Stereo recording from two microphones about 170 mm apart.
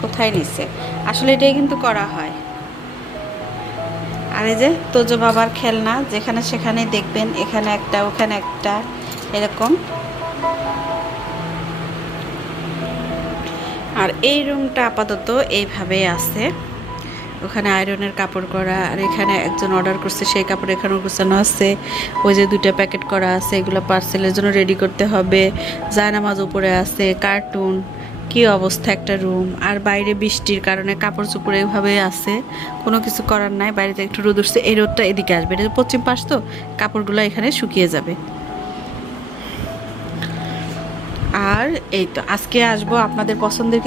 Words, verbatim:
কোথায় নিছে, আসলে এটাই কিন্তু করা হয়। আর এই যে তোজো বাবার খেলনা, যেখানে সেখানে দেখবেন এখানে একটা ওখানে একটা এরকম। আর এই রুমটা আপাতত এইভাবেই আছে, ওখানে আয়রনের কাপড় করা, আর এখানে একজন অর্ডার করছে সেই কাপড় এখানেও গুছানো আছে। ওই যে দুইটা প্যাকেট করা আছে, এগুলো পার্সেলের জন্য রেডি করতে হবে। জায়নামাজ উপরে আছে, কার্টুন, কি অবস্থা একটা রুম। আর বাইরে বৃষ্টির কারণে কাপড় চোপড় এইভাবে আছে, কোনো কিছু করার নাই। বাইরেতে একটু রোদ উঠছে, এই রোদটা এদিকে আসবে, এটা পশ্চিম পাশ তো, কাপড়গুলো এখানে শুকিয়ে যাবে। আর এই তো আজকে আসবো আপনাদের পছন্দের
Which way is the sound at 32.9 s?
20° right (ahead or behind).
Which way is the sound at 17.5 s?
Centre (ahead or behind).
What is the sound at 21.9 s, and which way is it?
A woman's voice, 5° right (ahead or behind).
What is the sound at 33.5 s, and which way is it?
A woman's voice, 10° right (ahead or behind).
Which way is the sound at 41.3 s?
Centre (ahead or behind).